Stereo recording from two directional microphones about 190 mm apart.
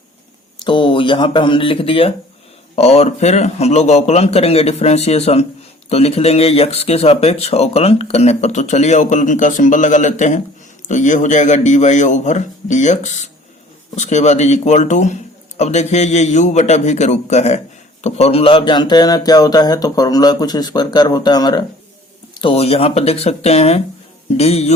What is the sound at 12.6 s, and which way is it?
A man's voice, 40° left (ahead or behind).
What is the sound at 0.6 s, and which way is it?
Speech, 25° left (ahead or behind).